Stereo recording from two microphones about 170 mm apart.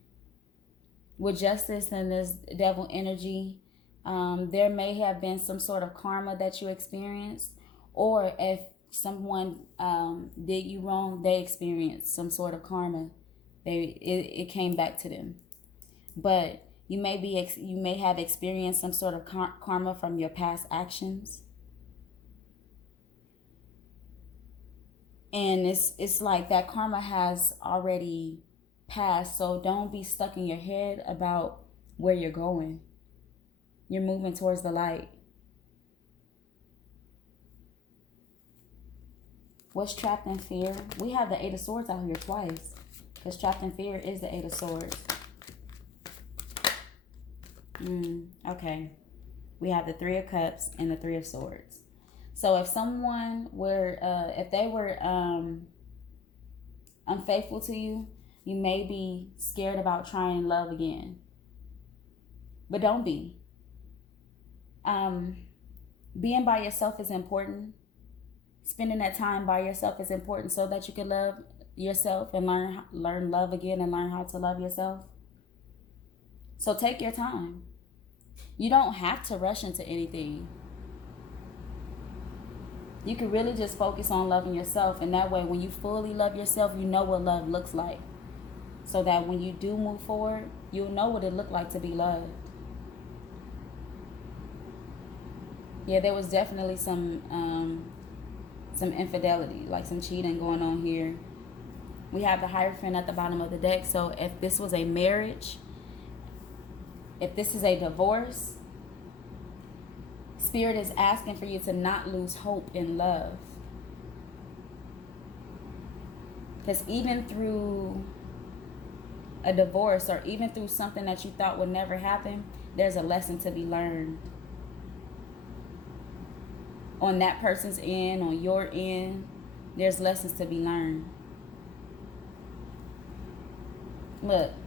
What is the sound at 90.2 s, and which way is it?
A woman's voice, 35° left (ahead or behind).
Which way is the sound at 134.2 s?
40° left (ahead or behind).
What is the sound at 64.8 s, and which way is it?
A woman's voice, 40° left (ahead or behind).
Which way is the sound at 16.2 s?
30° left (ahead or behind).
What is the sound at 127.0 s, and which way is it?
A woman's voice, 40° left (ahead or behind).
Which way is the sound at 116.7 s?
40° left (ahead or behind).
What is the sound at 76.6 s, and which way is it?
A woman's voice, 30° left (ahead or behind).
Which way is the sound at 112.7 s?
40° left (ahead or behind).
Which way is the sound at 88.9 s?
30° left (ahead or behind).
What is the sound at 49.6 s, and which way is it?
Speech, 45° left (ahead or behind).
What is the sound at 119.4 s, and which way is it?
A woman's voice, 45° left (ahead or behind).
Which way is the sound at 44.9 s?
20° left (ahead or behind).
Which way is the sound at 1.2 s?
40° left (ahead or behind).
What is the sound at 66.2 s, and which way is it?
Speech, 45° left (ahead or behind).